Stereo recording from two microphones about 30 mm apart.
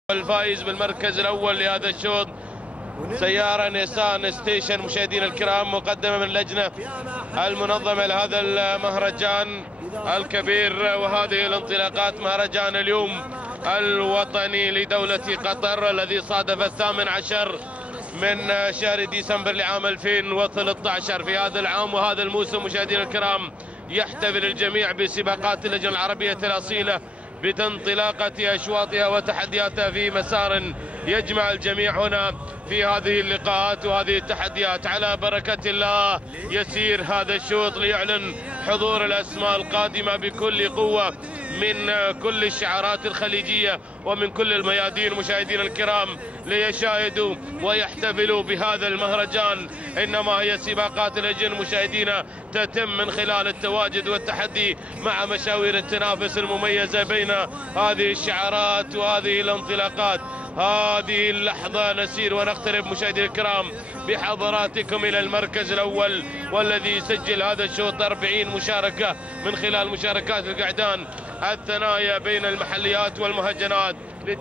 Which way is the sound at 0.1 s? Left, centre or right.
Right.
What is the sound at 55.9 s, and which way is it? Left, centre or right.
A man's voice, right.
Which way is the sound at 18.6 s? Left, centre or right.
Right.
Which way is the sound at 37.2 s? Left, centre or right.
Right.